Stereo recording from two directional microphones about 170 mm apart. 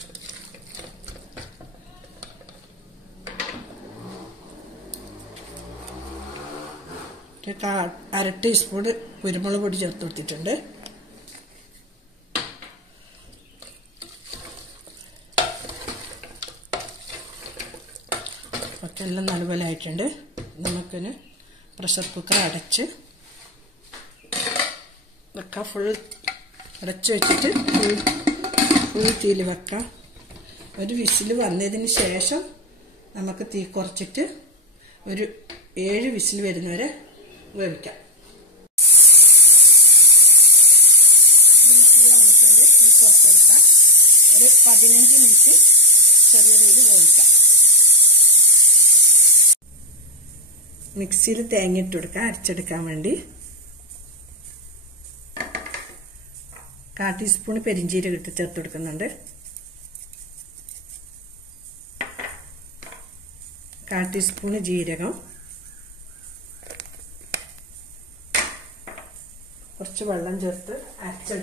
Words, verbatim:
അര ടീസ്പൂൺ കുരുമുളക് പൊടി ചേർത്ത് കൊടുത്തിട്ടുണ്ട്. ഒക്കെ എല്ലാം നല്ലപോലെ ആയിട്ടുണ്ട്. നമുക്കിന് പ്രഷർ കുക്കർ അടച്ച് വെക്കാം. ഫുൾ അടച്ച് വെച്ചിട്ട് ഫുൾ ഫുൾ തീയിൽ വെക്കാം. ഒരു വിസിൽ വന്നതിന് ശേഷം നമുക്ക് തീ കുറച്ചിട്ട് ഒരു ഏഴ് വിസിൽ വരുന്നവരെ വേവിക്കാം. വിസിൽ വന്നിട്ടുണ്ട്. തീ കുറച്ചെടുക്കാം. ഒരു പതിനഞ്ച് മിനിറ്റ് ചെറിയ തീയിൽ വേവിക്കാം. മിക്സിയിൽ തേങ്ങ ഇട്ട് കൊടുക്കാം അരച്ചെടുക്കാൻ വേണ്ടി. കാ ടീസ്പൂൺ പെരിഞ്ചീരകം ഇട്ട് ചേർത്ത് കൊടുക്കുന്നുണ്ട്. കാ ടീസ്പൂൺ ജീരകം, കുറച്ച് വെള്ളം ചേർത്ത് അരച്ചെടുക്കാം.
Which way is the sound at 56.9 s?
60° right (ahead or behind).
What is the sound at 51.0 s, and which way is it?
Speech, 60° right (ahead or behind).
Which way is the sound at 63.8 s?
60° right (ahead or behind).